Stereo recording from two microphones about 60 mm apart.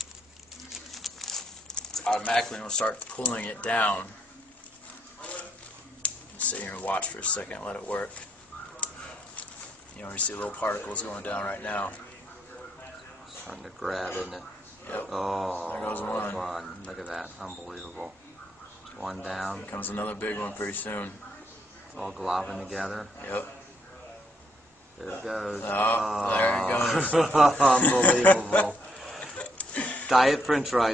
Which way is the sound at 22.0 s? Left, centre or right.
Centre.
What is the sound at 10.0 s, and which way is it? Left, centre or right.
Speech, left.